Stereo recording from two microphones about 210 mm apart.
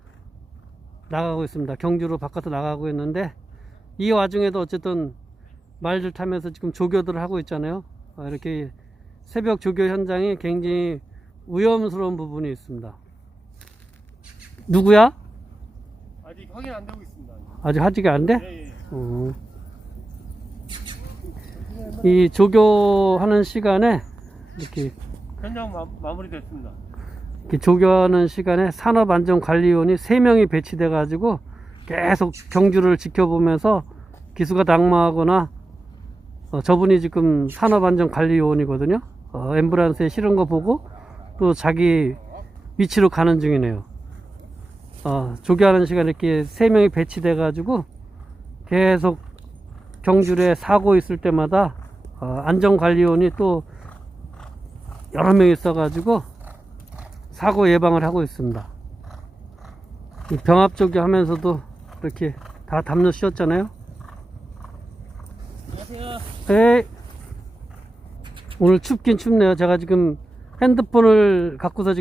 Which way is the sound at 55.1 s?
Centre (ahead or behind).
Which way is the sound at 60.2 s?
Centre (ahead or behind).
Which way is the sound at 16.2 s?
5° left (ahead or behind).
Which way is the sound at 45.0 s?
Centre (ahead or behind).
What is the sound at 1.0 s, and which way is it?
Speech, centre (ahead or behind).